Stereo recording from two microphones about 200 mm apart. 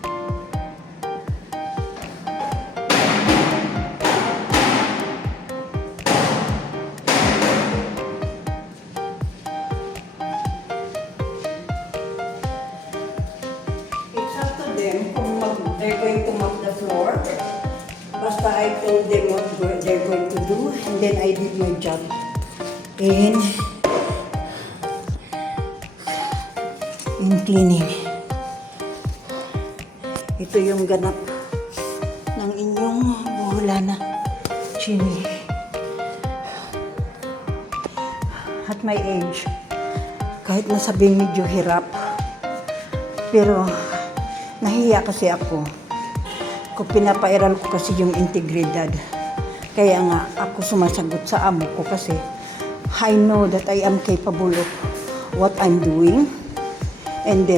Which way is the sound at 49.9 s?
25° right (ahead or behind).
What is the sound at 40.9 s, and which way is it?
Speech, 15° right (ahead or behind).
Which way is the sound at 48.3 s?
45° right (ahead or behind).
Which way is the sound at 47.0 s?
35° right (ahead or behind).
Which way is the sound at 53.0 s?
20° right (ahead or behind).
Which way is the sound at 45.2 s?
25° right (ahead or behind).